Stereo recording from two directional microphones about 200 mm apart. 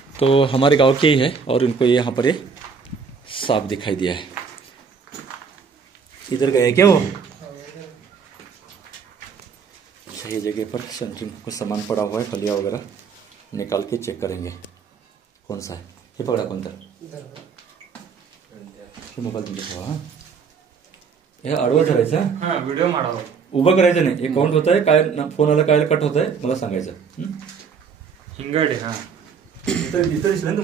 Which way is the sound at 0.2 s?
25° left (ahead or behind).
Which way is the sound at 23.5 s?
30° left (ahead or behind).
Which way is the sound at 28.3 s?
30° right (ahead or behind).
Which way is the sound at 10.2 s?
20° left (ahead or behind).